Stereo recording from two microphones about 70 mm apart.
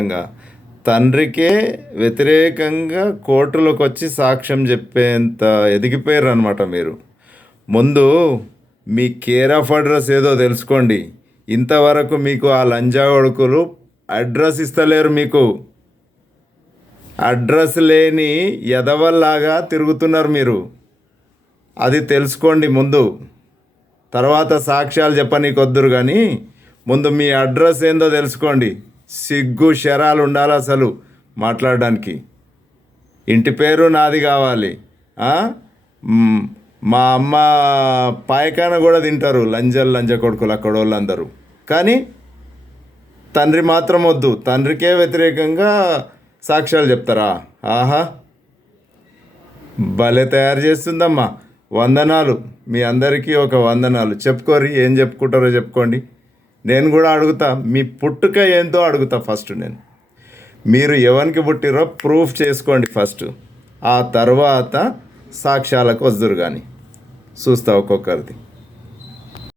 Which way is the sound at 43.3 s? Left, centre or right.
Right.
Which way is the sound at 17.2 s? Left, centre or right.
Right.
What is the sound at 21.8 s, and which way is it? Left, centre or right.
Speech, right.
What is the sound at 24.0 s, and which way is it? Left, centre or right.
A man's voice, right.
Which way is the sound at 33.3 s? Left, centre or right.
Right.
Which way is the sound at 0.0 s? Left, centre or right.
Centre.